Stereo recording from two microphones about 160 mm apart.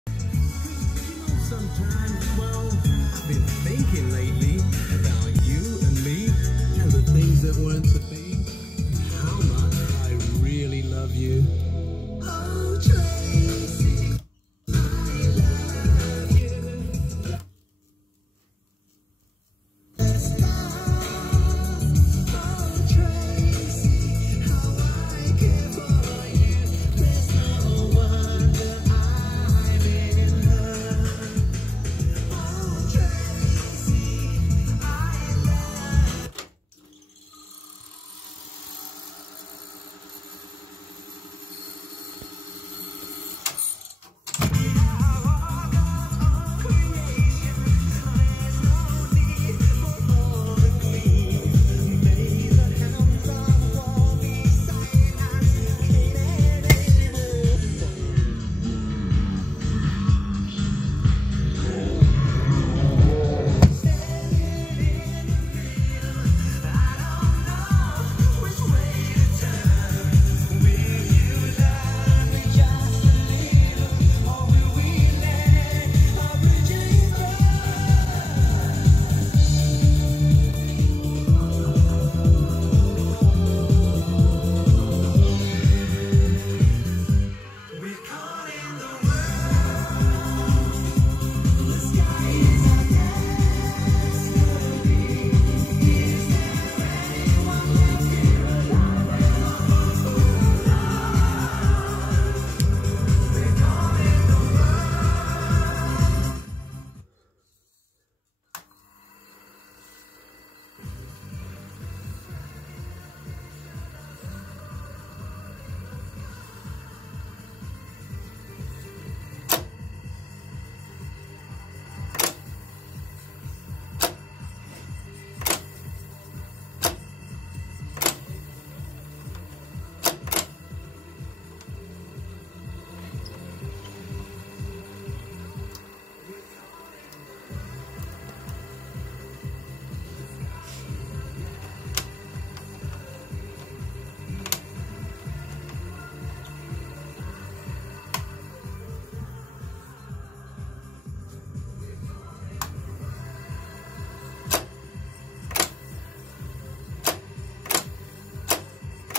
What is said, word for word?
Sometimes, well, I've been thinking lately about you and me and the things that weren't to be, and how much I really love you. Oh, Tracy, I love you. The stars, oh, Tracy, how I care for you. There's no wonder I'm in love.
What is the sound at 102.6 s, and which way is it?
Music, 10° left (ahead or behind).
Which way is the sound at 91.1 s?
35° left (ahead or behind).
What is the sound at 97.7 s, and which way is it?
Music, 20° left (ahead or behind).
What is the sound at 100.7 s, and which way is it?
Music, 5° left (ahead or behind).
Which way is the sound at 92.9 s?
20° left (ahead or behind).